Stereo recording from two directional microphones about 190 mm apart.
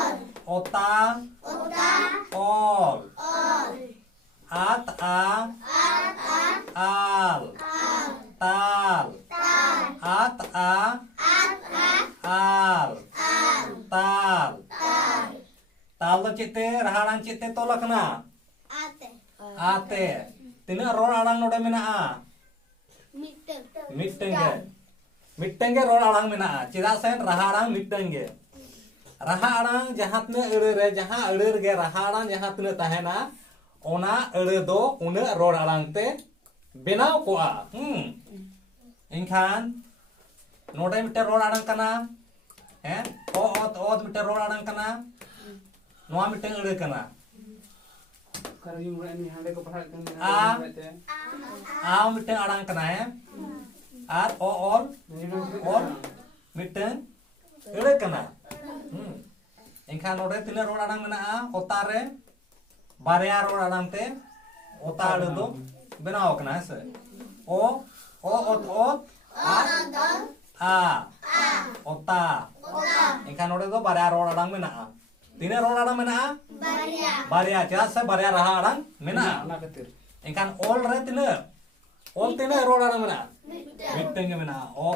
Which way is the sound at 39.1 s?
15° right (ahead or behind).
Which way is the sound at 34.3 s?
15° right (ahead or behind).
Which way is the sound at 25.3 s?
15° right (ahead or behind).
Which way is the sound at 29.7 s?
15° right (ahead or behind).